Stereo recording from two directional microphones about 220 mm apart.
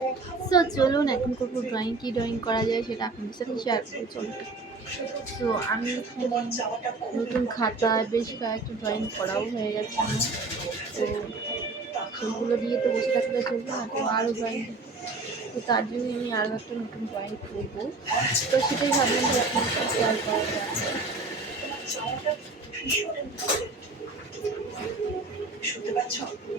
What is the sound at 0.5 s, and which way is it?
A woman's voice, 15° left (ahead or behind).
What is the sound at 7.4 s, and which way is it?
A woman's voice, 15° left (ahead or behind).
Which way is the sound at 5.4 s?
15° left (ahead or behind).